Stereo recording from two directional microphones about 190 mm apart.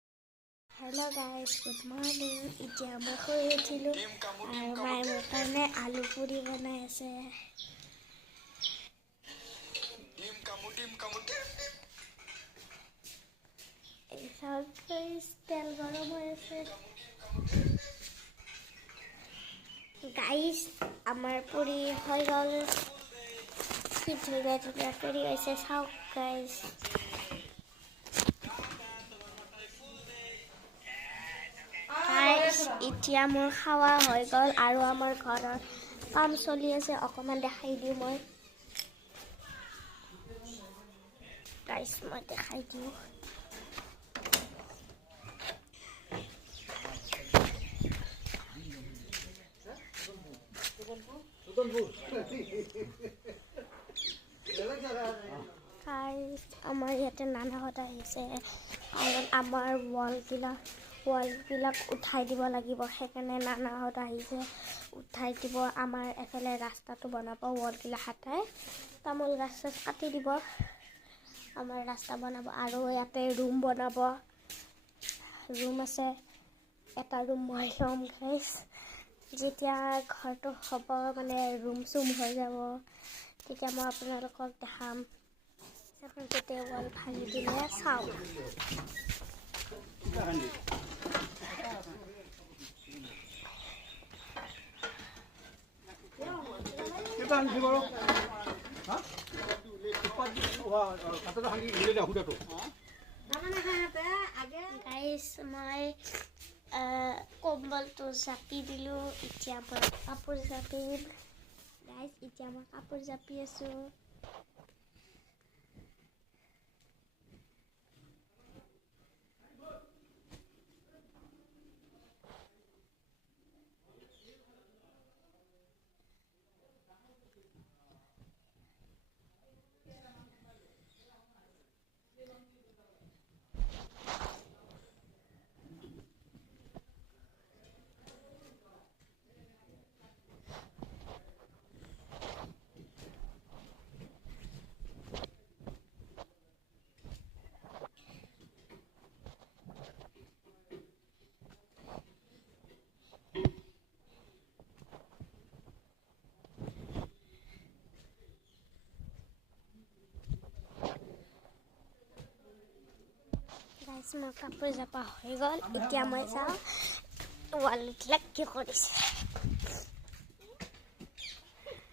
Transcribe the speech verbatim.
Hello guys, good morning. এতিয়া মই শুই উঠিলোঁ আৰু মায়ে মোৰ কাৰণে আলু পুৰি বনাই আছে। এই চাউল তেল গৰম হৈ আছে। গাইস আমাৰ পুৰি হৈ গ'ল, কি ধুনীয়া ধুনীয়া পুৰি হৈছে, চাওক গাইস। এতিয়া মোৰ খাওয়া হৈ গ'ল আৰু আমাৰ ঘৰৰ কাম চলি আছে, অকণমান দেখাই দিওঁ মই। গাইস মই দেখাই দিওঁ। গাইস আমাৰ ইয়াতে নানাহঁত আহিছে, কাৰণ আমাৰ ৱালবিলাক ৱালবিলাক উঠাই দিব লাগিব, সেইকাৰণে নানাহঁত আহিছে উঠাই দিব। আমাৰ এফালে ৰাস্তাটো বনাব, ৱালবিলাক হাতাই তামোল গাছ চাছ কাটি দিব, আমাৰ ৰাস্তা বনাব। আৰু ইয়াতে ৰুম বনাব, ৰুম আছে, এটা ৰুম মই ল'ম গাইছ। যেতিয়া ঘৰটো হ'ব, মানে ৰুম চুম হৈ যাব, তেতিয়া মই আপোনালোকক দেখাম। তেতিয়া ৱাল ভাঙি দিলে চাওঁ। গাইছ মই কম্বলটো জাপি দিলোঁ, এতিয়া মই কাপোৰ জাপিম। গাইছ এতিয়া মই কাপোৰ জাপি আছোঁ। মই কাপোৰ জাপা হৈ গ'ল, এতিয়া মই চাওঁ ৱালবিলাক কি কৰিছে।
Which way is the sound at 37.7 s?
5° left (ahead or behind).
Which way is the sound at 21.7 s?
15° left (ahead or behind).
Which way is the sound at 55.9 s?
10° left (ahead or behind).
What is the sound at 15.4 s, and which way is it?
Speech, centre (ahead or behind).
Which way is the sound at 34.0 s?
5° left (ahead or behind).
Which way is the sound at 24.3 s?
15° left (ahead or behind).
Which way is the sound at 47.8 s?
55° right (ahead or behind).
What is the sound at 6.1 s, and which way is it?
Dishes, 25° left (ahead or behind).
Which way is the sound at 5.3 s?
10° left (ahead or behind).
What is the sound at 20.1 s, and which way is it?
Speech, 10° left (ahead or behind).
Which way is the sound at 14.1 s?
5° right (ahead or behind).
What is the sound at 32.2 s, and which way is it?
A woman's voice, 5° left (ahead or behind).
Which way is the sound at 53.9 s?
15° left (ahead or behind).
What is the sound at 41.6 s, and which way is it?
Speech, 5° left (ahead or behind).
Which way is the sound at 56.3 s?
20° left (ahead or behind).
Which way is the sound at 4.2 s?
5° right (ahead or behind).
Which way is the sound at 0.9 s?
20° left (ahead or behind).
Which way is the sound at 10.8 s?
Centre (ahead or behind).